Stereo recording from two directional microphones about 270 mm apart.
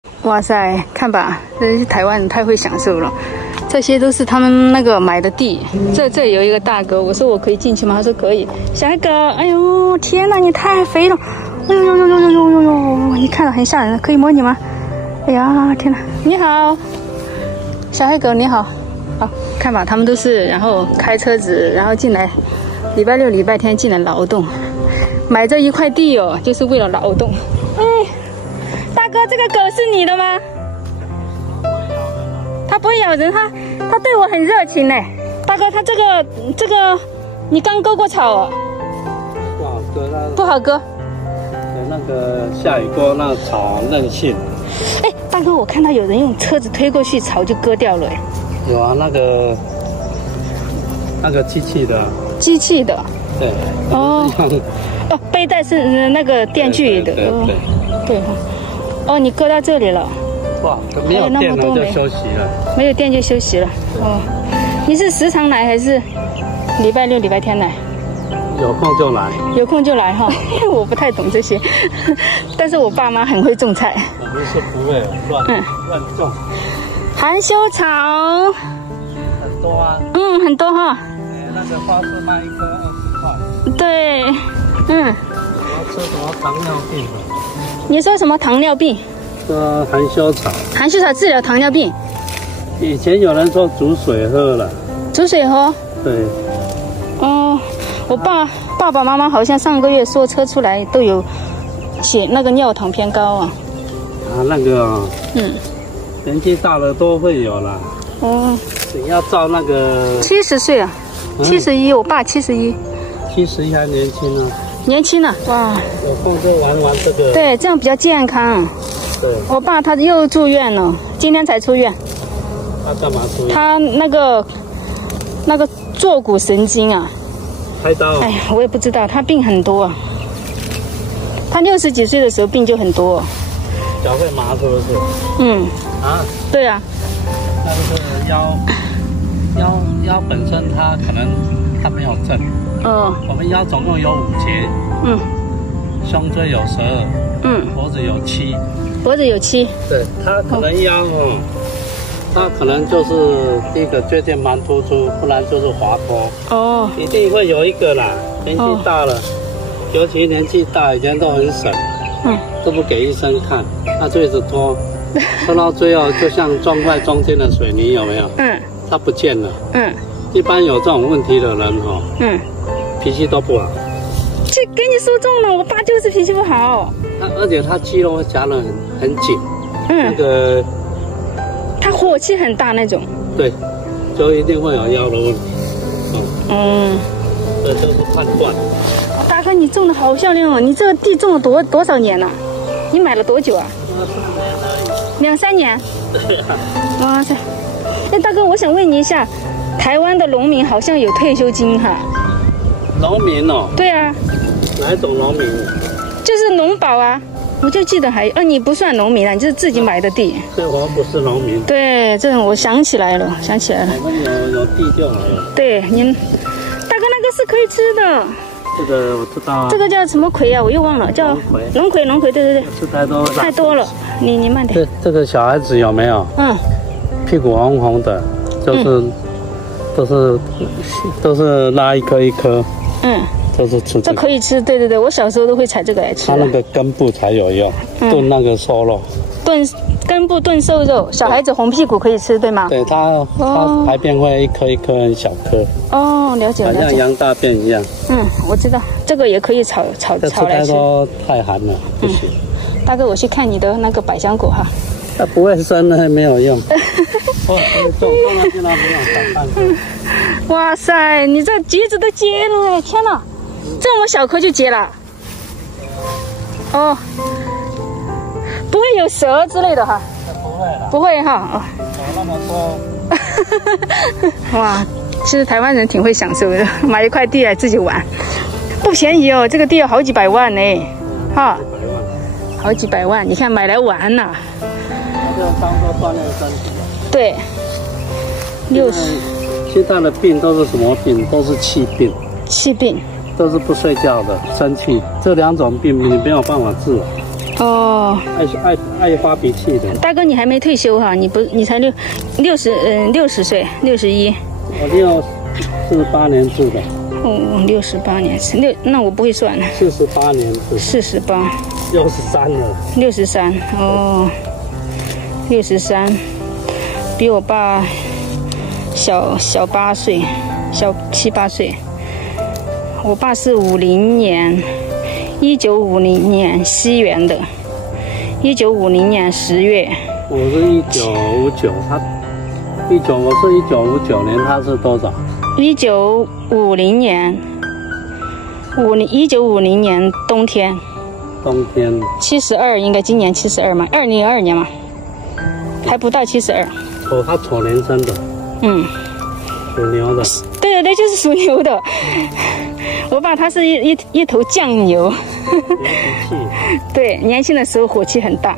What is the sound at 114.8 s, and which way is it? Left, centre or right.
Speech, centre.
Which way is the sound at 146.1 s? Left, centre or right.
Right.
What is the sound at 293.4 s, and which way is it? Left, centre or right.
Speech, centre.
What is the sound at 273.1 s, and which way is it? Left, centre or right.
Speech, centre.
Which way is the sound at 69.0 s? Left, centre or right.
Centre.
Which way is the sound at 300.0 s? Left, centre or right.
Right.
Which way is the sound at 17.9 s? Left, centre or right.
Centre.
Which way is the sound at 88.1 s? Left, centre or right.
Centre.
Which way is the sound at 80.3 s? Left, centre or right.
Centre.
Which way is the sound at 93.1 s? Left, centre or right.
Centre.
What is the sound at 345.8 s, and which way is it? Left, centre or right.
Speech, right.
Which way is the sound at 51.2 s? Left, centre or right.
Right.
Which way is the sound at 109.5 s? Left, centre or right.
Centre.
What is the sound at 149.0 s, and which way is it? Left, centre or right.
Speech, right.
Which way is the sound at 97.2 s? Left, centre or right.
Right.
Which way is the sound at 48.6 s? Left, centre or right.
Right.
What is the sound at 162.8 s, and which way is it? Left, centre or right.
Speech, right.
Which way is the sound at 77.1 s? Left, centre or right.
Centre.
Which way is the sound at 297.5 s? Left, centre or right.
Centre.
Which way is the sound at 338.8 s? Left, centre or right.
Right.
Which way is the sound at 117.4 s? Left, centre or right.
Centre.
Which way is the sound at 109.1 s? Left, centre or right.
Centre.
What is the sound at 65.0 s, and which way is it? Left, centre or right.
Speech, right.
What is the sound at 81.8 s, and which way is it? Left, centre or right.
Speech, right.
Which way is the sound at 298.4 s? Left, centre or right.
Centre.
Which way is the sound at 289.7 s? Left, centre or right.
Centre.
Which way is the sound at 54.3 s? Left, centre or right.
Right.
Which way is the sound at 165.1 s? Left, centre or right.
Centre.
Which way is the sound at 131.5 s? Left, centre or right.
Centre.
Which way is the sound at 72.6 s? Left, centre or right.
Right.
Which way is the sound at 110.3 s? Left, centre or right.
Centre.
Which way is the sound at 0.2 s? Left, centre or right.
Centre.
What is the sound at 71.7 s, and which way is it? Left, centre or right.
Speech, centre.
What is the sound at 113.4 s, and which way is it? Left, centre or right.
Speech, left.